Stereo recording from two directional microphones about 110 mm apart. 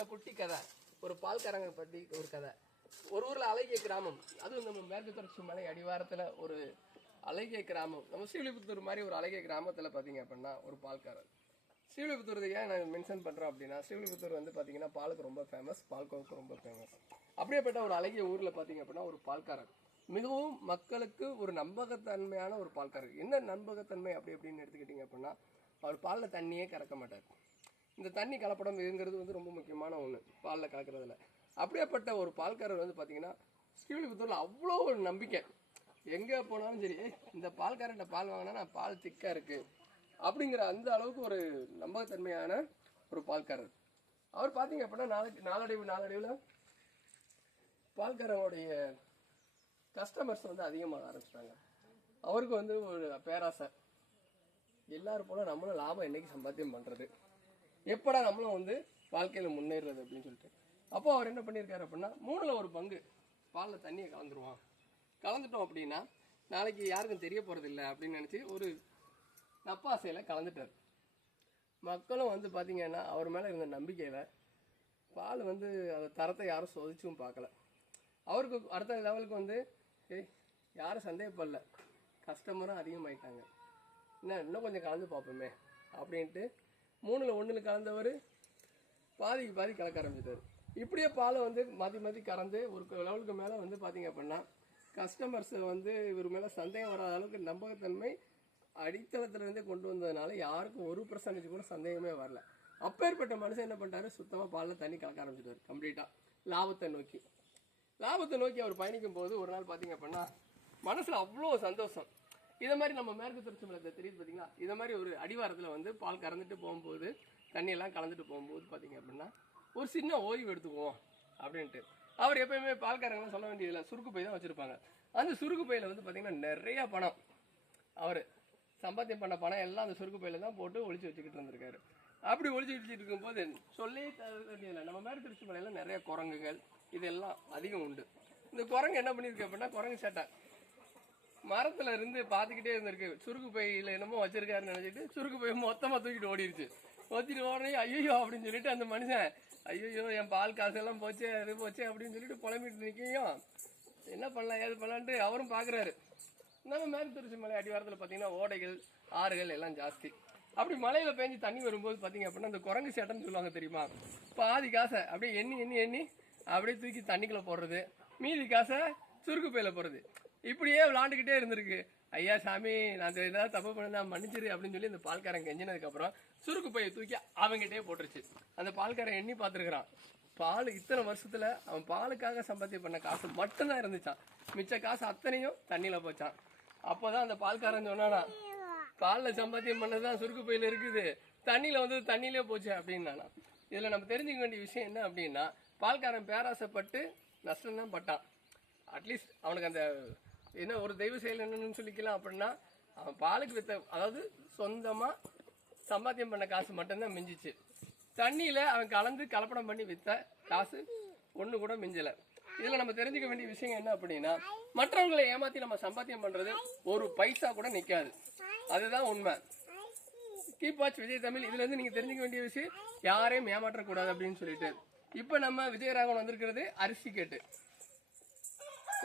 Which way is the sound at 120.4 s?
15° left (ahead or behind).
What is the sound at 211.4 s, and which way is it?
Speech, 15° left (ahead or behind).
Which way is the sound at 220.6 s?
15° left (ahead or behind).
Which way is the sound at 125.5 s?
15° left (ahead or behind).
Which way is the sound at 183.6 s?
15° left (ahead or behind).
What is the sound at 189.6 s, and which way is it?
A man's voice, centre (ahead or behind).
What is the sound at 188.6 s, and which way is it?
Baby cry, 25° right (ahead or behind).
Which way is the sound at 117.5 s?
15° left (ahead or behind).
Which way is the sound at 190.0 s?
15° left (ahead or behind).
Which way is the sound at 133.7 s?
Centre (ahead or behind).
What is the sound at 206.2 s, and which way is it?
Speech, 5° left (ahead or behind).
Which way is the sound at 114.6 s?
25° left (ahead or behind).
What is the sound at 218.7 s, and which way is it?
Speech, 15° left (ahead or behind).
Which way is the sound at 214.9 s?
10° left (ahead or behind).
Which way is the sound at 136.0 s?
10° left (ahead or behind).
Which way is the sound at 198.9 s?
5° left (ahead or behind).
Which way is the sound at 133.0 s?
15° left (ahead or behind).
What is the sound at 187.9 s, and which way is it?
Speech, 5° left (ahead or behind).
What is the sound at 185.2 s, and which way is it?
Speech, 15° left (ahead or behind).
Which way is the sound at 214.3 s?
5° right (ahead or behind).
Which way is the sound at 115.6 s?
15° left (ahead or behind).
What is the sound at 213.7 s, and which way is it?
Speech, 20° left (ahead or behind).